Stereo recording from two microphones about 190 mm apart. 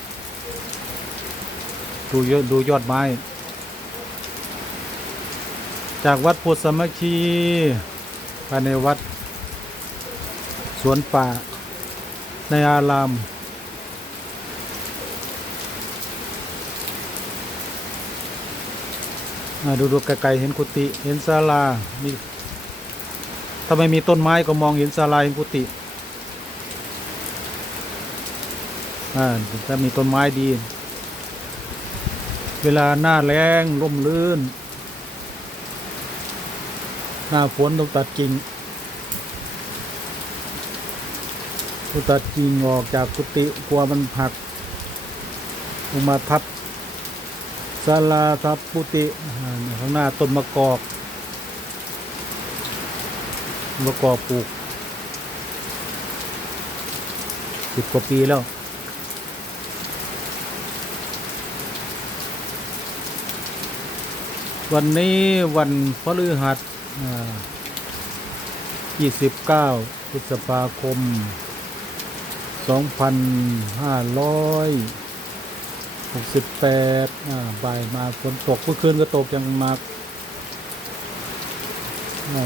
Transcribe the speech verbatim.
ดูเยอะดูยอดไม้จากวัดโพธิ์สามัคคีภายในวัดสวนป่าในอารามดูดูไกลๆเห็นกุฏิเห็นศาลามีถ้าไม่มีต้นไม้ก็มองเห็นศาลาเห็นกุฏิถ้ามีต้นไม้ดีเวลาหน้าแล้งร่มรื่นหน้าฝนต้องตัดกิ่งต้องตัดกิ่งออกจากกุฏิกลัวมันหักลงมาทับศาลาทับกุฏิข้างหน้าต้นมะกอกมะกอกปลูกสิบกว่าปีแล้ววันนี้วันพฤหัสยี่สิบเก้าพฤษภาคมสองพันห้าร้อยหกสิบแปดบ่ายมาฝนตกเมื่อคืนก็ตกอย่างหนัก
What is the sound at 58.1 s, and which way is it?
Speech, 10° right (ahead or behind).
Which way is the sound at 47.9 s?
20° right (ahead or behind).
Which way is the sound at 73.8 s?
20° right (ahead or behind).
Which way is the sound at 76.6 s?
25° right (ahead or behind).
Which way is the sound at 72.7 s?
15° right (ahead or behind).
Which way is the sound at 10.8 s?
Centre (ahead or behind).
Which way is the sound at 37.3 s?
25° right (ahead or behind).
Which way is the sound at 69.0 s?
10° right (ahead or behind).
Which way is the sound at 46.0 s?
15° right (ahead or behind).